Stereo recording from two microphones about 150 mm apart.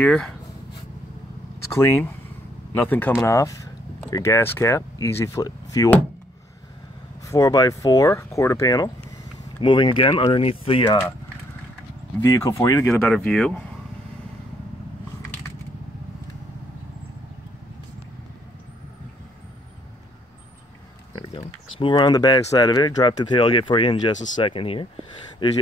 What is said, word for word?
Here, it's clean, nothing coming off. Your gas cap, easy flip fuel. four by four quarter panel. Moving again underneath the uh, vehicle for you to get a better view. There we go. Let's move around the back side of it. Drop the tailgate for you in just a second here. There's your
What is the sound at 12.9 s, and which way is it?
Speech, 5° left (ahead or behind).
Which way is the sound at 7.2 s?
25° left (ahead or behind).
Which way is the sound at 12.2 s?
20° left (ahead or behind).